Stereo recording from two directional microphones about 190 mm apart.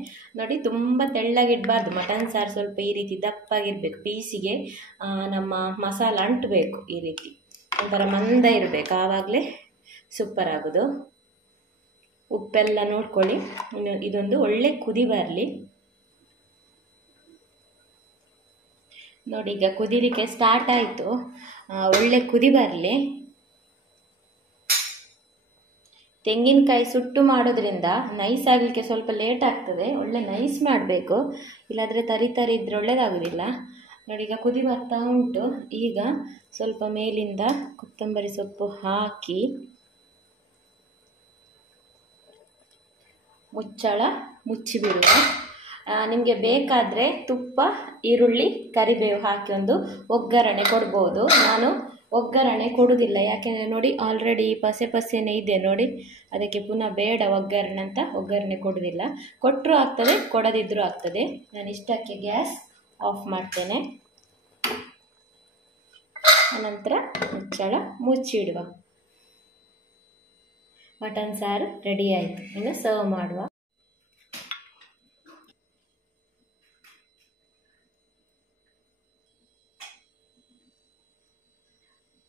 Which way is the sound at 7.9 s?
50° right (ahead or behind).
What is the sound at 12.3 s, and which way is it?
A woman's voice, 40° right (ahead or behind).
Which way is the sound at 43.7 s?
30° right (ahead or behind).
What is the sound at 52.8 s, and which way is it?
A woman's voice, 20° right (ahead or behind).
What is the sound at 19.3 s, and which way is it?
Speech, 35° right (ahead or behind).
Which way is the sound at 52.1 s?
35° right (ahead or behind).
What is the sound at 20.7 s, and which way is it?
A woman's voice, 30° right (ahead or behind).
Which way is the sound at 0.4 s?
45° right (ahead or behind).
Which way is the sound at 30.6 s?
25° right (ahead or behind).